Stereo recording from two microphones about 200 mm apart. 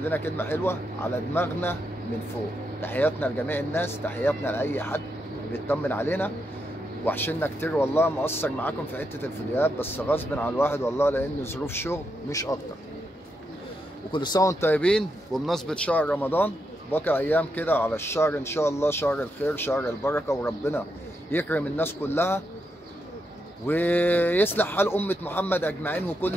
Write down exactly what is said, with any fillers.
عندنا كلمة حلوة على دماغنا من فوق. تحياتنا لجميع الناس، تحياتنا لأي حد بيطمن علينا. وحشنا كتير والله، مقصر معاكم في حتة الفيديوهات بس غصب عن الواحد والله لأن ظروف شغل مش أكتر. وكل سنة وانتم طيبين بمناسبة شهر رمضان، بقى أيام كده على الشهر إن شاء الله، شهر الخير شهر البركة، وربنا يكرم الناس كلها ويصلح حال أمة محمد أجمعين وكل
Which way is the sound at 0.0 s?
10° left (ahead or behind).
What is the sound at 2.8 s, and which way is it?
Speech, 10° left (ahead or behind).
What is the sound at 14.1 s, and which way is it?
Speech, 20° left (ahead or behind).